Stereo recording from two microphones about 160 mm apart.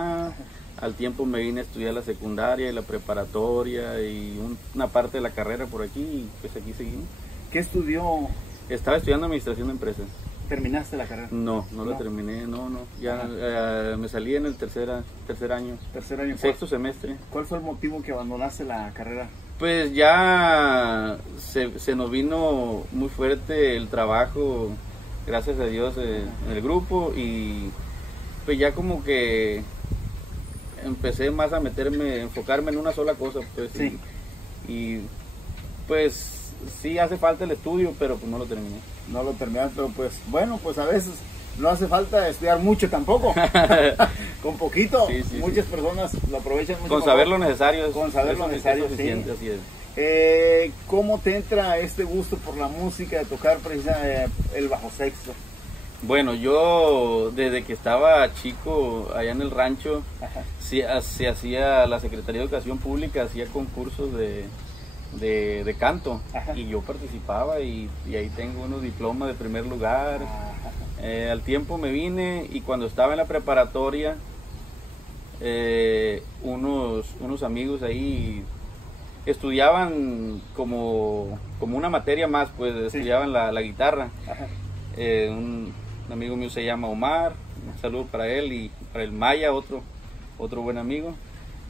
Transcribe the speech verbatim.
Al tiempo me vine a estudiar la secundaria y la preparatoria y un, una parte de la carrera por aquí y pues aquí seguimos. ¿Qué estudió? Estaba estudiando administración de empresas. ¿Terminaste la carrera? No, no, no. la terminé, no, no. Ya uh, me salí en el tercer, tercer año. Tercer año. Sexto semestre. ¿Cuál fue el motivo que abandonaste la carrera? Pues ya se, se nos vino muy fuerte el trabajo, gracias a Dios, eh, en el grupo y pues ya como que empecé más a meterme, enfocarme en una sola cosa, pues, sí. y, y pues sí hace falta el estudio, pero pues no lo terminé. No lo terminé, pero pues bueno, pues a veces no hace falta estudiar mucho tampoco, con poquito, sí, sí, muchas sí. personas lo aprovechan mucho. Con saber lo necesario. Es, con saber lo necesario, es suficiente, sí. así es. Eh, ¿Cómo te entra este gusto por la música, de tocar precisamente el bajo sexto? Bueno, yo desde que estaba chico allá en el rancho, se, se hacía la Secretaría de Educación Pública, hacía concursos de, de, de canto. Ajá. Y yo participaba y, y ahí tengo unos diplomas de primer lugar. Eh, al tiempo me vine y cuando estaba en la preparatoria, eh, unos, unos amigos ahí estudiaban como, como una materia más, pues sí. estudiaban la, la guitarra. Eh, un, un amigo mío se llama Omar, un saludo para él y para el Maya, otro, otro buen amigo.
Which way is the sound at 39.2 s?
15° left (ahead or behind).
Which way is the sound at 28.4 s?
Centre (ahead or behind).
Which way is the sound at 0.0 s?
Centre (ahead or behind).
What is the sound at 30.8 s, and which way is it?
Speech, centre (ahead or behind).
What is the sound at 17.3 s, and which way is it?
Speech, 20° left (ahead or behind).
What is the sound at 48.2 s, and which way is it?
Speech, 10° left (ahead or behind).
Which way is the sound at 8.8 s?
Centre (ahead or behind).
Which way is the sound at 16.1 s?
15° left (ahead or behind).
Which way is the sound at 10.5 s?
15° left (ahead or behind).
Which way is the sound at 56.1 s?
Centre (ahead or behind).